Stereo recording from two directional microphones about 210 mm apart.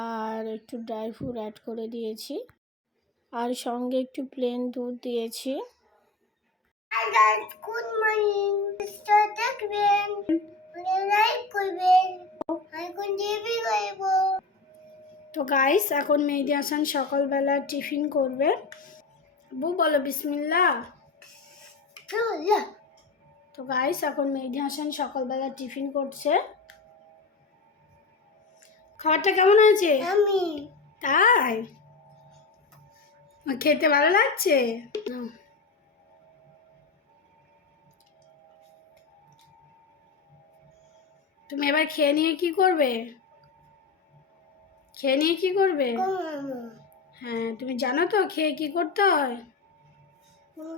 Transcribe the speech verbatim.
আর একটু dry fruit add করে দিয়েছি, আর সঙ্গে একটু প্লেন দুধ দিয়েছি। Hi guys, good morning. Star দেখবেন, লাইক করবেন, আইকন টিভি করব। তো গাইস, এখন মেহেদি হাসান সকালবেলা টিফিন করবে। বু বলো বিসমিল্লাহ। তো গাইস, এখন মেহেদি হাসান সকালবেলা টিফিন করছে। খাবারটা কেমন আছে? আমি তাই খেতে ভালো লাগছে। তুমি এবার খেয়ে নিয়ে কি করবে? খেয়ে নিয়ে কি করবে? হ্যাঁ, তুমি জানো তো খেয়ে কি করতে হয়?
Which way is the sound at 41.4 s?
45° left (ahead or behind).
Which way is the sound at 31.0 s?
40° left (ahead or behind).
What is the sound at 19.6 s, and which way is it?
Speech, 45° left (ahead or behind).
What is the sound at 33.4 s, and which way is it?
Speech, 45° left (ahead or behind).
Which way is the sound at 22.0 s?
5° left (ahead or behind).